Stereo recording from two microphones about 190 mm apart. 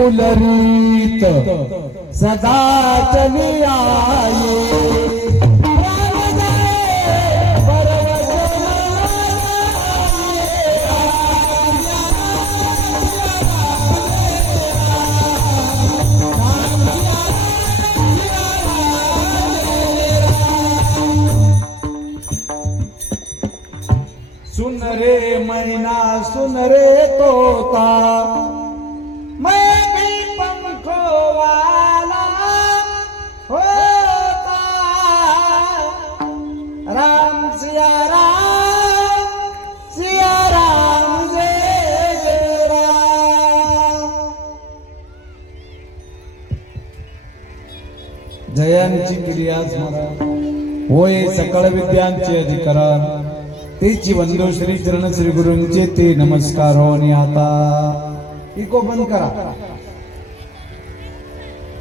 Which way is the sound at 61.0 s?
40° right (ahead or behind).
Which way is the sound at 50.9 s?
30° left (ahead or behind).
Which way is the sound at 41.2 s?
30° left (ahead or behind).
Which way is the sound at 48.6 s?
30° left (ahead or behind).